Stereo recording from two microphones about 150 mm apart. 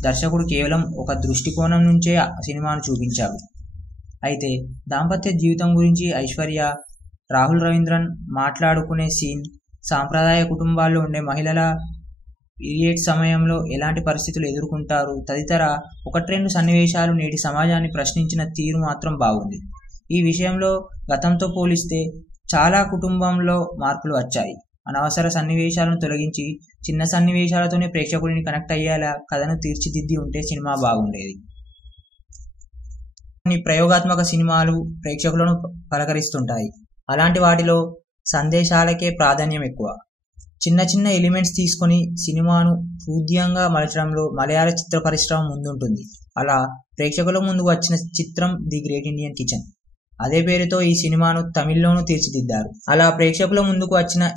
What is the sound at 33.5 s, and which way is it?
Speech, 15° left (ahead or behind).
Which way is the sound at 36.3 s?
15° left (ahead or behind).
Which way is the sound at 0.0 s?
10° left (ahead or behind).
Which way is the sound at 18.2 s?
10° left (ahead or behind).